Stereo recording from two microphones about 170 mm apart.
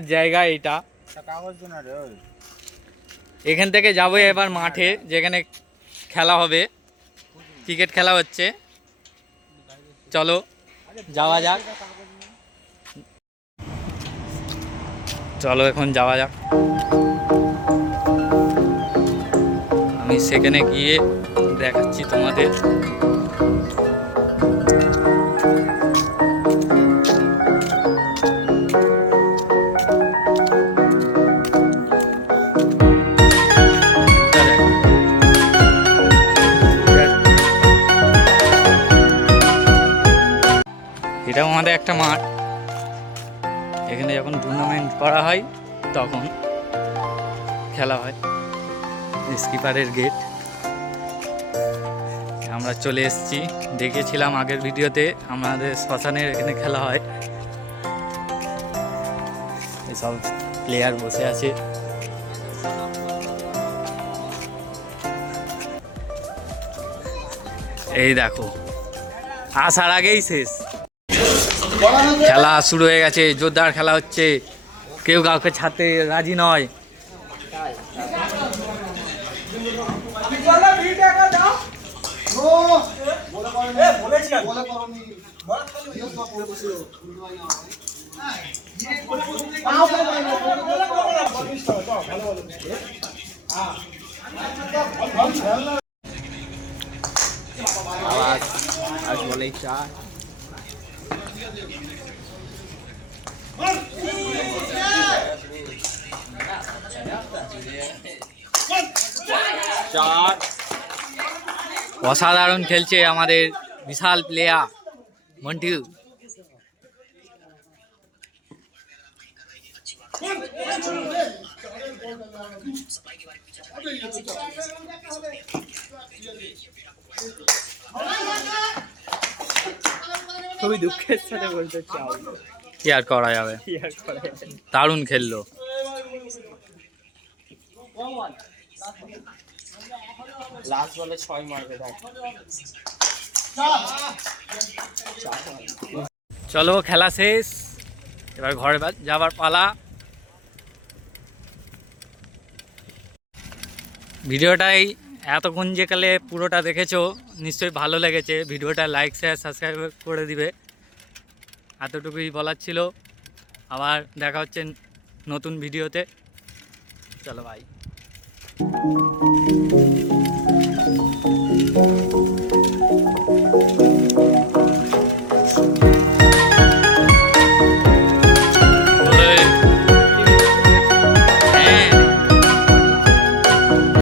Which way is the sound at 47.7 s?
10° left (ahead or behind).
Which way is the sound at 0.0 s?
5° right (ahead or behind).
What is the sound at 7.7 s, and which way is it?
A man's voice, centre (ahead or behind).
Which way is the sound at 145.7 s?
60° left (ahead or behind).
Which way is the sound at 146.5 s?
5° right (ahead or behind).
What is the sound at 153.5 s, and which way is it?
Speech, centre (ahead or behind).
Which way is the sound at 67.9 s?
5° right (ahead or behind).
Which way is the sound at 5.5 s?
15° right (ahead or behind).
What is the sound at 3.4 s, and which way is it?
A man's voice, 5° right (ahead or behind).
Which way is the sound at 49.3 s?
10° right (ahead or behind).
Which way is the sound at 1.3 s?
25° right (ahead or behind).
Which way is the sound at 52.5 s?
Centre (ahead or behind).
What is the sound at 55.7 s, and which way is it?
Speech, 15° right (ahead or behind).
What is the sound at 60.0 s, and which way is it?
Speech, 10° right (ahead or behind).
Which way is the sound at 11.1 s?
25° right (ahead or behind).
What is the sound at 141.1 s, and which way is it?
Speech, 45° right (ahead or behind).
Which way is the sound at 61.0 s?
Centre (ahead or behind).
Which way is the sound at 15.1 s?
Centre (ahead or behind).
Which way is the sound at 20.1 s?
Centre (ahead or behind).